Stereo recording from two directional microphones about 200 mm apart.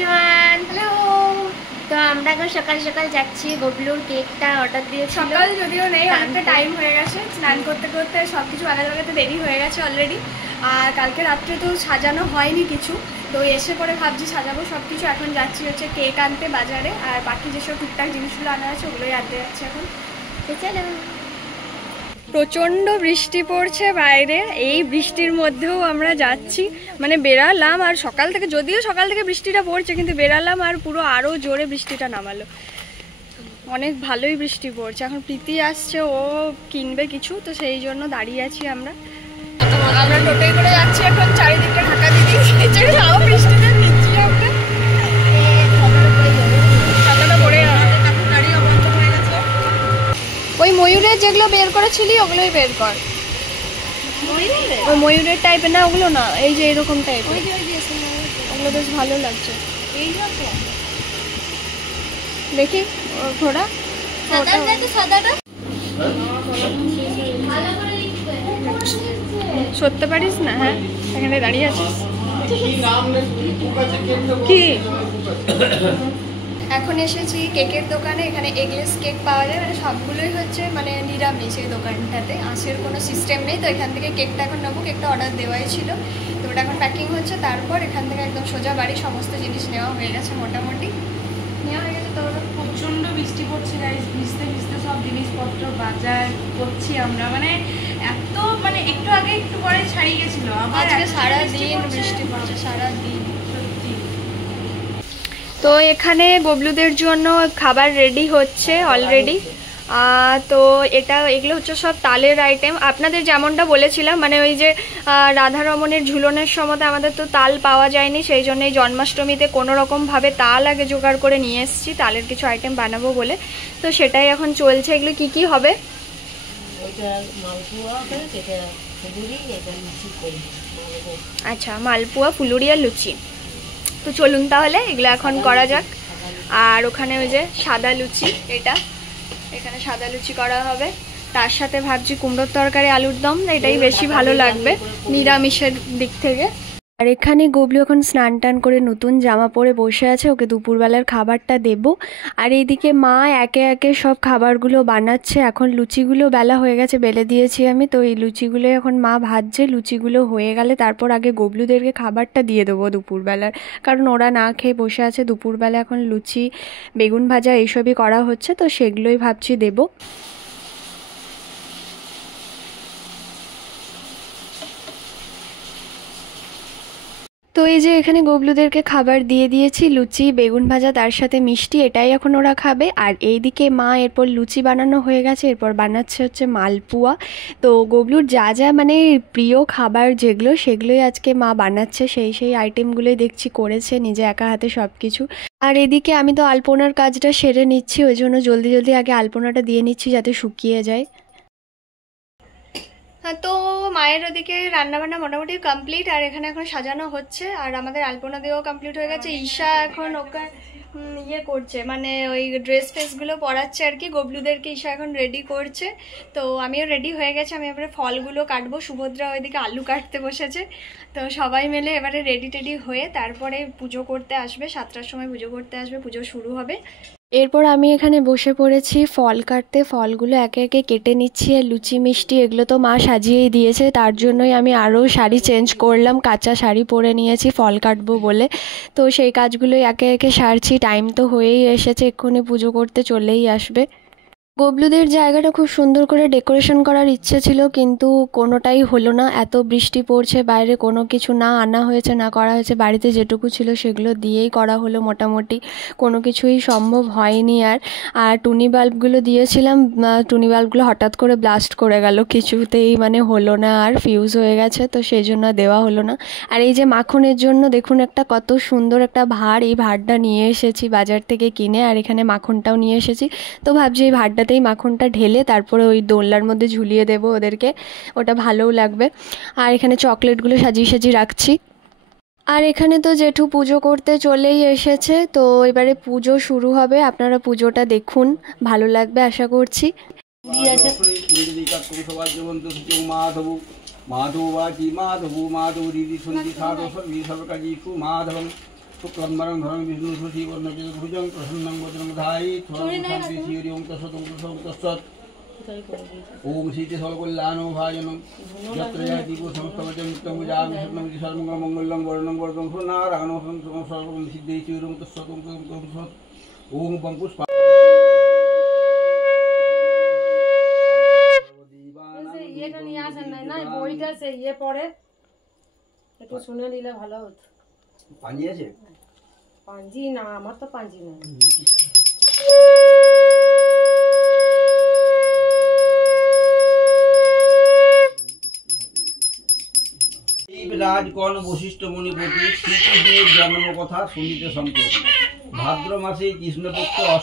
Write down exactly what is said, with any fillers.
Hello, তো আমরা এখন সকাল সকাল যাচ্ছি। গবলুর কেকটা অর্ডার দিয়েছি। সকাল যদিও নেই, অনেকটা টাইম হয়ে গেছে। স্নান করতে করতে সব কিছু আলাদা আলাদা দেরি হয়ে গেছে অলরেডি। আর কালকে রাত্রে তো সাজানো হয়নি কিছু, তো এসে পরে ভাবছি সাজাবো সব কিছু। এখন যাচ্ছি হচ্ছে কেক আনতে বাজারে, আর বাকি যেসব টুকটাক জিনিসগুলো আনা আছে ওগুলোই আনতে যাচ্ছি এখন। প্রচণ্ড বৃষ্টি পড়ছে বাইরে, এই বৃষ্টির মধ্যেও আমরা যাচ্ছি। মানে বেরালাম আর সকাল থেকে, যদিও সকাল থেকে বৃষ্টিটা পড়ছে, কিন্তু বেরালাম আর পুরো আরও জোরে বৃষ্টিটা নামালো। অনেক ভালোই বৃষ্টি পড়ছে। এখন প্রীতি আসছে, ও কিনবে কিছু, তো সেই জন্য দাঁড়িয়ে আছি আমরা। আমরা টোটোয় করে যাচ্ছি এখন, চারিদিকটা ঢাকা দিদি বৃষ্টিতে ভিজছি আমরা। ওই ময়ূরের যেগুলো বের করেছিলি ওগুলোই বের কর। ওই ময়ূরের টাইপের না, ওগুলো না, এই যে এরকম টাইপের, ওগুলো বেশ ভালো লাগছে। দেখি ঘোড়া সরতে পারিস না? হ্যাঁ, এখানে দাঁড়িয়ে আছিস কি? এখন এসেছি কেকের দোকানে। এখানে এগলেস কেক পাওয়া যায়, মানে সবগুলোই হচ্ছে মানে নিরামিষ এই দোকানটাতে, আঁশের কোনো সিস্টেম নেই। তো এখান থেকে কেকটা এখন নেবো। কেকটা অর্ডার দেওয়াই ছিল, তো ওটা এখন প্যাকিং হচ্ছে। তারপর এখান থেকে একদম সোজা বাড়ি। সমস্ত জিনিস নেওয়া হয়ে গেছে, মোটামুটি নেওয়া হয়ে গেছে। তো প্রচণ্ড বৃষ্টি পড়ছে গাইস, ভিজতে ভিজতে সব জিনিসপত্র বাজার করছি আমরা। মানে এত মানে একটু আগে একটু পরে ছাড়িয়ে গেছিল, আবার সারাদিন বৃষ্টি পড়ছে, সারাদিন। তো এখানে গবলুদের জন্য খাবার রেডি হচ্ছে অলরেডি। তো এটা এগুলো হচ্ছে সব তালের আইটেম। আপনাদের যেমনটা বলেছিলাম, মানে ওই যে রাধারমণের ঝুলনের সময় আমাদের তো তাল পাওয়া যায়নি, সেই জন্য এই জন্মাষ্টমীতে কোনো রকমভাবে তাল আগে জোগাড় করে নিয়ে এসেছি, তালের কিছু আইটেম বানাবো বলে। তো সেটাই এখন চলছে। এগুলো কি কি হবে? আচ্ছা, মালপোয়া, ফুলুরি আর লুচি। তো চলুন তাহলে এগুলো এখন করা যাক। আর ওখানে ওই যে সাদা লুচি, এটা এখানে সাদা লুচি করা হবে। তার সাথে ভাবছি কুমড়োর তরকারি, আলুর দম, এটাই বেশি ভালো লাগবে নিরামিষের দিক থেকে। আর এখানে গবলু এখন স্নান টান করে নতুন জামা পরে বসে আছে, ওকে দুপুরবেলার খাবারটা দেব। আর এইদিকে মা একে একে সব খাবারগুলো বানাচ্ছে। এখন লুচিগুলো বেলা হয়ে গেছে, বেলে দিয়েছি আমি। তো এই লুচিগুলো এখন মা ভাজছে। লুচিগুলো হয়ে গেলে তারপর আগে গবলুদেরকে খাবারটা দিয়ে দেবো দুপুরবেলার, কারণ ওরা না খেয়ে বসে আছে। দুপুরবেলা এখন লুচি, বেগুন ভাজা এইসবই করা হচ্ছে, তো সেগুলোই ভাবছি দেবো। তো এই যে এখানে গবলুদেরকে খাবার দিয়ে দিয়েছি, লুচি, বেগুন ভাজা, তার সাথে মিষ্টি, এটাই এখন ওরা খাবে। আর এইদিকে মা এরপর লুচি বানানো হয়ে গেছে, এরপর বানাচ্ছে হচ্ছে মালপোয়া। তো গবলুর যা যা মানে প্রিয় খাবার যেগুলো সেগুলোই আজকে মা বানাচ্ছে, সেই সেই আইটেমগুলোই দেখছি করেছে নিজে একা হাতে সব কিছু। আর এদিকে আমি তো আলপনার কাজটা সেরে নিচ্ছি, ওই জন্য জলদি জলদি আগে আলপনাটা দিয়ে নিচ্ছি যাতে শুকিয়ে যায়। তো মায়ের ওদিকে রান্নাবান্না মোটামুটি কমপ্লিট, আর এখানে এখন সাজানো হচ্ছে, আর আমাদের আলপনা দিয়েও কমপ্লিট হয়ে গেছে। ঈশা এখন ওকে ইয়ে করছে, মানে ওই ড্রেস ফ্রেসগুলো পরাচ্ছে আর কি, গবলুদেরকে ঈশা এখন রেডি করছে। তো আমিও রেডি হয়ে গেছে, আমি এবারে ফলগুলো কাটবো, সুভদ্রা ওইদিকে আলু কাটতে বসেছে। তো সবাই মিলে এবারে রেডি টেডি হয়ে তারপরে পুজো করতে আসবে, সাতটার সময় পুজো করতে আসবে, পুজো শুরু হবে। এরপর আমি এখানে বসে পড়েছি ফল কাটতে, ফলগুলো একে একে কেটে নিচ্ছি। আর লুচি মিষ্টি এগুলো তো মা সাজিয়েই দিয়েছে, তার জন্যই আমি আরও শাড়ি চেঞ্জ করলাম, কাঁচা শাড়ি পরে নিয়েছি ফল কাটবো বলে। তো সেই কাজগুলোই একে একে সারছি, টাইম তো হয়েই এসেছে, এক্ষুনি পুজো করতে চলেই আসবে। গবলুদের জায়গাটা খুব সুন্দর করে ডেকোরেশন করার ইচ্ছে ছিল, কিন্তু কোনোটাই হলো না, এত বৃষ্টি পড়ছে, বাইরে কোনো কিছু না আনা হয়েছে না করা হয়েছে, বাড়িতে যেটুকু ছিল সেগুলো দিয়েই করা হলো মোটামুটি, কোনো কিছুই সম্ভব হয়নি। আর আর টুনি বাল্বগুলো দিয়েছিলাম, টুনি বাল্বগুলো হঠাৎ করে ব্লাস্ট করে গেল, কিছুতেই মানে হলো না, আর ফিউজ হয়ে গেছে, তো সেই জন্য দেওয়া হলো না। আর এই যে মাখনের জন্য দেখুন একটা কত সুন্দর একটা ভাঁড়, এই ভাঁড়টা নিয়ে এসেছি বাজার থেকে কিনে, আর এখানে মাখনটাও নিয়ে এসেছি। তো ভাবছি এই ভাঁড়টা এই মাখনটা ঢেলে তারপরে ওই দোলনার মধ্যে ঝুলিয়ে দেব ওদেরকে, ওটা ভালোও লাগবে। আর এখানে চকলেটগুলো সাজিয়ে সাজিয়ে রাখছি। আর এখানে তো জেঠু পুজো করতে চলেই এসেছে, তো এবারে পুজো শুরু হবে, আপনারা পুজোটা দেখুন, ভালো লাগবে আশা করছি। শুক্লাম্বরং ধরং বিষ্ণু শশী বর্ণং ভুজং প্রসন্নং বদনং ধায়ি শান্তি শিরি ওম তৎসৎ ওম তৎসৎ ওম শ্রীতে সর্বকল্যাণো ভাজনং যত্র যাতি সমস্তমজং মুক্তমুজামি সর্বমিতি সর্বমঙ্গল মঙ্গলং বর্ণং বর্ধং নারায়ণো সর্বম সিদ্ধি শিরি ওম তৎসৎ ওম তৎসৎ ওম পঙ্কুষ্পা এটা নিয়ে আসেন না, না বইটা সে ইয়ে পড়ে একটু শুনে নিলে ভালো হতো। পাঞ্জি আছে? পাঞ্জি না, আমার তো পাঞ্জি না। রাজগণ বশিষ্ঠ মুনিপতি শ্রীকৃষ্ণের জন্ম কথা শুনিতে সম্প্রতি ভাদ্র মাসে কৃষ্ণপক্ষ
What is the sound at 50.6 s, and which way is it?
Speech, 15° left (ahead or behind).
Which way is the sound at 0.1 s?
5° right (ahead or behind).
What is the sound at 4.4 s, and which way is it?
Speech, 5° right (ahead or behind).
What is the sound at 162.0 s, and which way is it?
Speech, 45° right (ahead or behind).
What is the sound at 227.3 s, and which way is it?
Speech, 45° right (ahead or behind).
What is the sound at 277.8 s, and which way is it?
Speech, 50° right (ahead or behind).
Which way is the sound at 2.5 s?
Centre (ahead or behind).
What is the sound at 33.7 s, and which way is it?
A woman's voice, 5° left (ahead or behind).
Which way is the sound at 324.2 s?
15° left (ahead or behind).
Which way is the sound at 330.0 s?
15° left (ahead or behind).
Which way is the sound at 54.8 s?
10° left (ahead or behind).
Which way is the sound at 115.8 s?
5° left (ahead or behind).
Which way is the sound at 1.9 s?
5° right (ahead or behind).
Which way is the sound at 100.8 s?
Centre (ahead or behind).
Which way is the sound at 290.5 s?
35° left (ahead or behind).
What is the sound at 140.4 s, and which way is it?
Speech, centre (ahead or behind).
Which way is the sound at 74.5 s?
10° left (ahead or behind).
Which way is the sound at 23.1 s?
5° left (ahead or behind).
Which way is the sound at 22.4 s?
Centre (ahead or behind).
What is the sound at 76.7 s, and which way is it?
A woman's voice, centre (ahead or behind).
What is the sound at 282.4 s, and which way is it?
Speech, 45° right (ahead or behind).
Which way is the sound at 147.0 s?
50° right (ahead or behind).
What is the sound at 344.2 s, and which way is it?
Speech, 20° left (ahead or behind).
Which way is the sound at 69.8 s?
5° left (ahead or behind).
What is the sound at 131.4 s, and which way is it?
Speech, centre (ahead or behind).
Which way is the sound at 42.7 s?
5° right (ahead or behind).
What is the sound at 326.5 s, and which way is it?
Speech, 15° left (ahead or behind).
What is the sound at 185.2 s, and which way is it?
Speech, 45° right (ahead or behind).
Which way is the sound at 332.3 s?
5° left (ahead or behind).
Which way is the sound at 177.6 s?
45° right (ahead or behind).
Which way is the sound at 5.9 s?
15° left (ahead or behind).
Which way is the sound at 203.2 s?
5° left (ahead or behind).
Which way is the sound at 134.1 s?
5° left (ahead or behind).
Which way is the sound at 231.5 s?
45° right (ahead or behind).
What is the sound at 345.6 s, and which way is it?
A man's voice, centre (ahead or behind).